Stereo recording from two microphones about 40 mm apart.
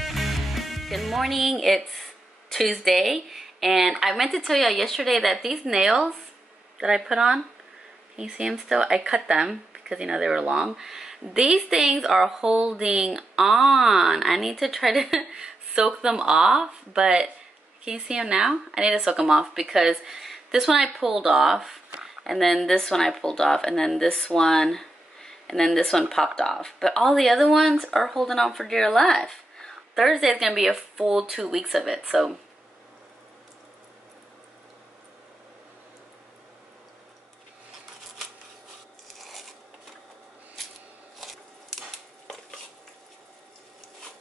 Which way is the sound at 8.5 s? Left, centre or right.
Centre.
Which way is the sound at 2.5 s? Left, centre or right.
Centre.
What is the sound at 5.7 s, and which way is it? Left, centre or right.
Speech, centre.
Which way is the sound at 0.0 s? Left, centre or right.
Centre.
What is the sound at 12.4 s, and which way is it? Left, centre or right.
Speech, right.